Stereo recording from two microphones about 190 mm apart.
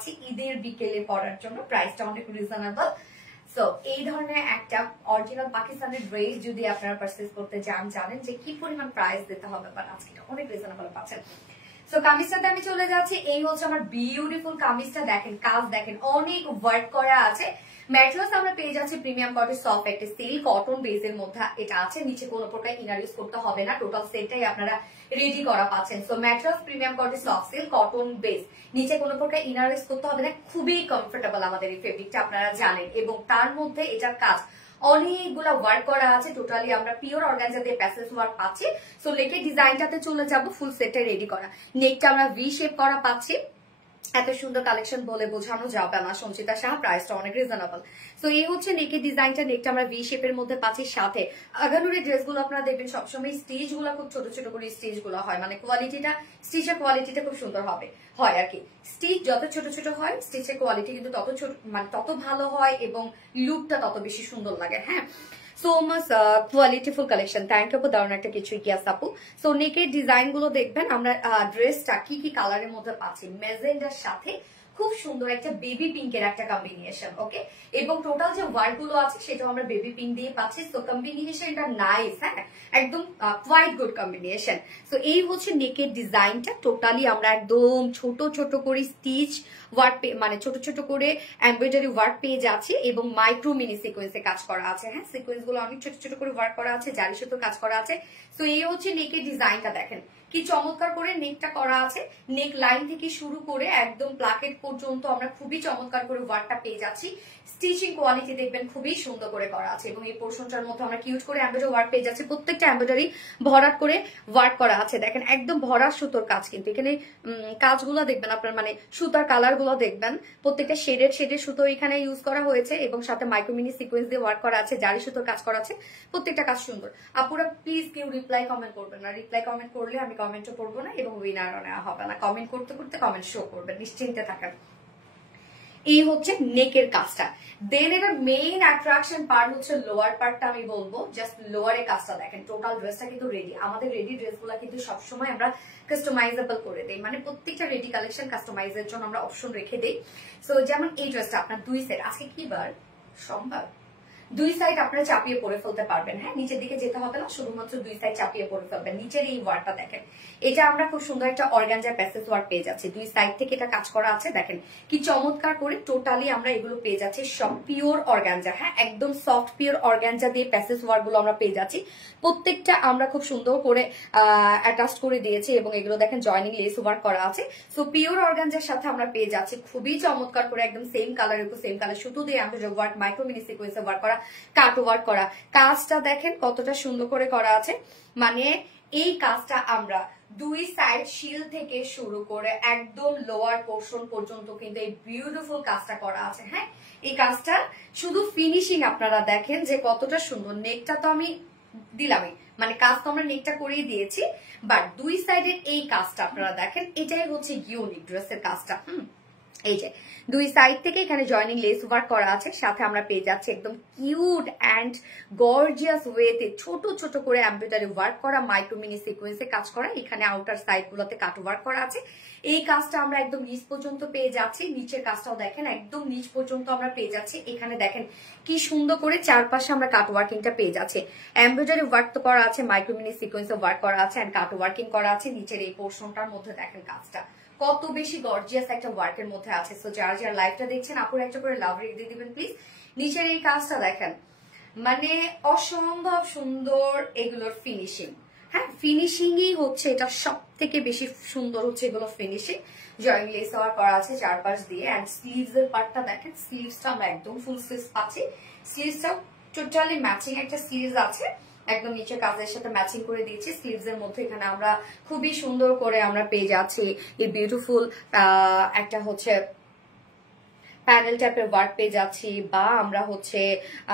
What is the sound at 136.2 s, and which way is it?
A woman's voice, 20° left (ahead or behind).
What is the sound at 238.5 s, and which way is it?
Speech, 15° left (ahead or behind).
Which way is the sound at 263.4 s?
15° left (ahead or behind).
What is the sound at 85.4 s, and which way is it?
A woman's voice, 15° left (ahead or behind).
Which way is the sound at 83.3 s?
15° left (ahead or behind).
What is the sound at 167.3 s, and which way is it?
A woman's voice, 15° left (ahead or behind).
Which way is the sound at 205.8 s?
15° left (ahead or behind).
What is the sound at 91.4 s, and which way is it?
A woman's voice, 20° left (ahead or behind).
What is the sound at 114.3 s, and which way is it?
A woman's voice, 20° left (ahead or behind).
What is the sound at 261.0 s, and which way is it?
A woman's voice, 10° left (ahead or behind).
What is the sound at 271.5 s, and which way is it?
Speech, 25° left (ahead or behind).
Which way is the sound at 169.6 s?
20° left (ahead or behind).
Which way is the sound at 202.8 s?
15° left (ahead or behind).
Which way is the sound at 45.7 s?
15° left (ahead or behind).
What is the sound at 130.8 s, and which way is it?
A woman's voice, 15° left (ahead or behind).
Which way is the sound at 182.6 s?
15° left (ahead or behind).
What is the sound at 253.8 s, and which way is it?
A woman's voice, 15° left (ahead or behind).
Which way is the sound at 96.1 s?
10° left (ahead or behind).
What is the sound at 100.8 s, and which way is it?
A woman's voice, 15° left (ahead or behind).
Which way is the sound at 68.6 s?
20° left (ahead or behind).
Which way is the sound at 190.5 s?
15° left (ahead or behind).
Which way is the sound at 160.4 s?
15° left (ahead or behind).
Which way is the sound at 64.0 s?
15° left (ahead or behind).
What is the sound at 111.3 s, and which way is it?
A woman's voice, 15° left (ahead or behind).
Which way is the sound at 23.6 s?
15° left (ahead or behind).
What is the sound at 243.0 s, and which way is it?
Speech, 15° left (ahead or behind).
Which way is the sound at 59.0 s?
15° left (ahead or behind).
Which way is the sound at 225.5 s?
20° left (ahead or behind).